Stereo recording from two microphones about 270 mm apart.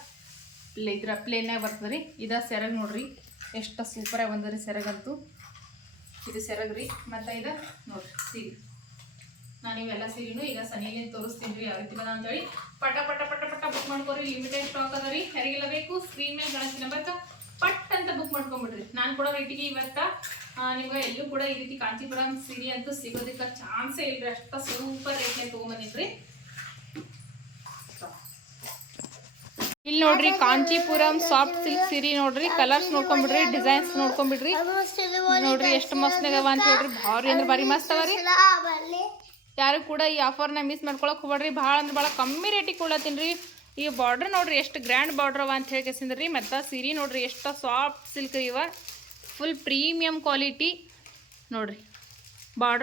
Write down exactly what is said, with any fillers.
ಇದ್ರ ಪ್ಲೇನಾಗ ಬರ್ತದೆ ರೀ. ಇದು ಸೆರಗು ನೋಡ್ರಿ ಎಷ್ಟು ಸೂಪರಾಗಿ ಬಂದದ್ರಿ ಸೆರಗಂತೂ. ಇದು ಸೆರಗು ರೀ. ಮತ್ತು ಇದು ನೋಡಿರಿ ಸೀರೆ. ನಾನು ಇವೆಲ್ಲ ಸೀರೆನೂ ಈಗ ಸನಿಯಲ್ಲಿ ತೋರಿಸ್ತೀನಿ ರೀ ಯಾವ ರೀತಿ ಬಂದ ಅಂತೇಳಿ. ಪಟ ಪಟ ಪಟ ಪಟ ಬುಕ್ ಮಾಡ್ಕೊರಿ. ಲಿಮಿಟೆಡ್ ಸ್ಟಾಕ್ ಅದ ರೀ. ಯಾರಿಗೆಲ್ಲ ಬೇಕು ಸ್ಕ್ರೀನ್ ಮೇಲೆ ಕಾಣಿಸ್ತಿ ನಂಬರ್ಕ ಪಟ್ ಅಂತ ಬುಕ್ ಮಾಡ್ಕೊಂಬಿಡ್ರಿ. ನಾನು ಕೂಡ ರೇಟಿಗೆ ಇವತ್ತು ನಿಮ್ಗೆ ಎಲ್ಲೂ ಕೂಡ ಈ ರೀತಿ ಕಾಂಚೀಪುರಂ ಸೀರೆ ಅಂತೂ ಸಿಗೋದಕ್ಕೆ ಚಾನ್ಸೇ ಇಲ್ಲರಿ. ಅಷ್ಟು ಸೂಪರ್ ರೇಟ್ನಾಗ ತೊಗೊಂಬಂದಿನ್ರಿ. ಇಲ್ಲಿ ನೋಡ್ರಿ ಕಾಂಚೀಪುರಂ ಸಾಫ್ಟ್ ಸಿಲ್ಕ್ ಸೀರೆ ನೋಡ್ರಿ. Colours ನೋಡ್ಕೊಂಡ್ಬಿಡ್ರಿ, designs ನೋಡ್ಕೊಂಡ್ಬಿಡ್ರಿ. ನೋಡ್ರಿ ಎಷ್ಟು ಮಸ್ತ್ ಅವ ಅಂತ ಹೇಳ್ರಿ. ಭಾರಿ ಅಂದ್ರೆ ಭಾರಿ ಮಸ್ತ್ ಅವ ರೀ. ಯಾರು ಕೂಡ ಈ ಆಫರ್ನ ಮಿಸ್ ಮಾಡ್ಕೊಳಕ್ ಹೋಗ್ಬೇಡ್ರಿ. ಭಾಳ ಅಂದ್ರೆ ಭಾಳ ಕಮ್ಮಿ ರೇಟಿಗೆ ಕೊಡ್ಲತ್ತೀನಿ ರೀ. ಈ ಬಾರ್ಡ್ರ್ ನೋಡ್ರಿ ಎಷ್ಟು ಗ್ರ್ಯಾಂಡ್ ಬಾರ್ಡ್ರ್ ಅವ ಅಂತ ಹೇಳ್ಕೇಸಿಂದ್ರಿ. ಮತ್ತು ಸೀರೆ ನೋಡ್ರಿ ಎಷ್ಟು ಸಾಫ್ಟ್ ಸಿಲ್ಕ್ ಇವ. ಫುಲ್ ಪ್ರೀಮಿಯಮ್ ಕ್ವಾಲಿಟಿ ನೋಡ್ರಿ. ಬಾರ್ಡ್ರ್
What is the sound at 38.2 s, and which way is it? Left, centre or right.
Child singing, centre.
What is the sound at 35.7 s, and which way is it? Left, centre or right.
Speech, centre.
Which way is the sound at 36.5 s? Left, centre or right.
Centre.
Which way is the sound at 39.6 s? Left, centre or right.
Centre.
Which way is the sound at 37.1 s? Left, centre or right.
Centre.